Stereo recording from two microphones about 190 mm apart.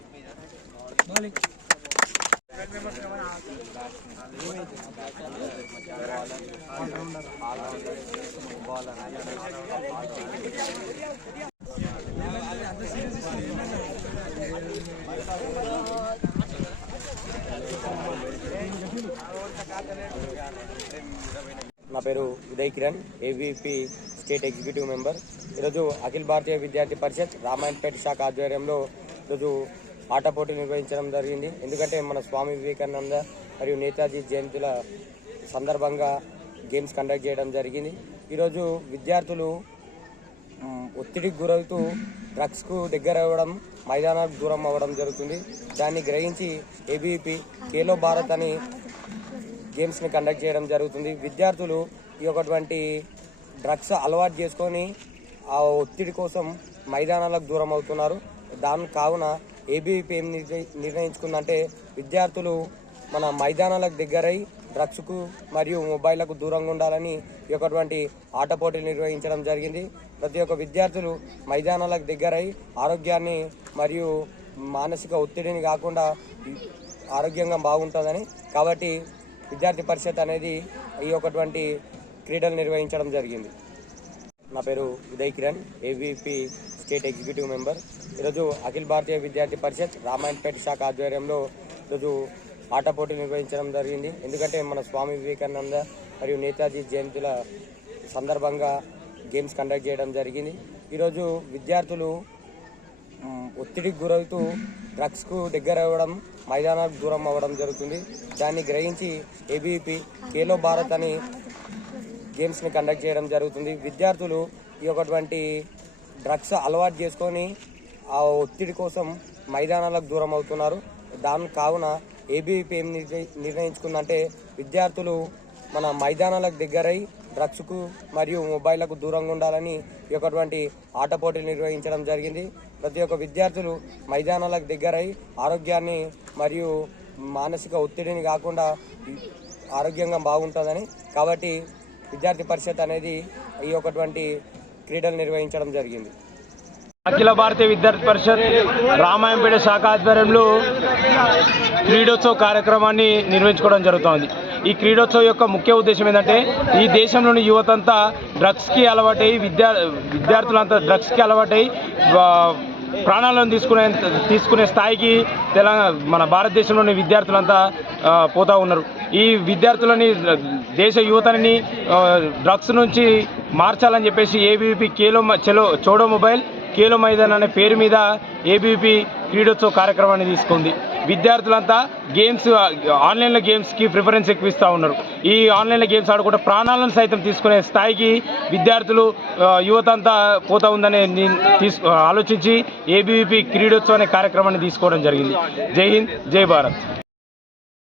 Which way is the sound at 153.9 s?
10° right (ahead or behind).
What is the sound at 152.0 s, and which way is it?
A man's voice, 5° right (ahead or behind).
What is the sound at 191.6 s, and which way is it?
A man's voice, 10° right (ahead or behind).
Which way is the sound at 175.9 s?
10° right (ahead or behind).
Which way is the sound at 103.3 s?
15° right (ahead or behind).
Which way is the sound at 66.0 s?
15° right (ahead or behind).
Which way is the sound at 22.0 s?
15° right (ahead or behind).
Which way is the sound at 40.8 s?
15° right (ahead or behind).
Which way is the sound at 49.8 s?
15° right (ahead or behind).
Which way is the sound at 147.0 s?
5° right (ahead or behind).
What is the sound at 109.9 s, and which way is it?
A man's voice, 15° right (ahead or behind).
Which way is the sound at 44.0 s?
15° right (ahead or behind).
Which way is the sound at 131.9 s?
15° right (ahead or behind).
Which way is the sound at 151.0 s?
60° left (ahead or behind).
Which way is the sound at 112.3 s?
15° right (ahead or behind).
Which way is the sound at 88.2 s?
15° right (ahead or behind).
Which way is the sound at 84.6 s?
15° right (ahead or behind).